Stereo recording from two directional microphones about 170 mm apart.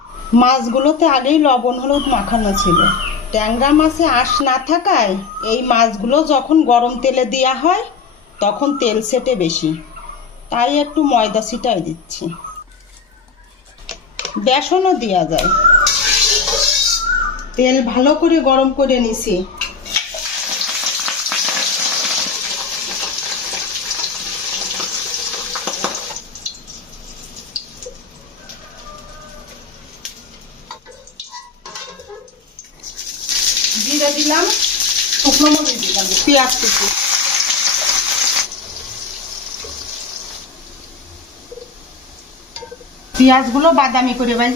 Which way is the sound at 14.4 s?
35° left (ahead or behind).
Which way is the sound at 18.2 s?
55° left (ahead or behind).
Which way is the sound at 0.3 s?
40° left (ahead or behind).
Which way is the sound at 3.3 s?
45° left (ahead or behind).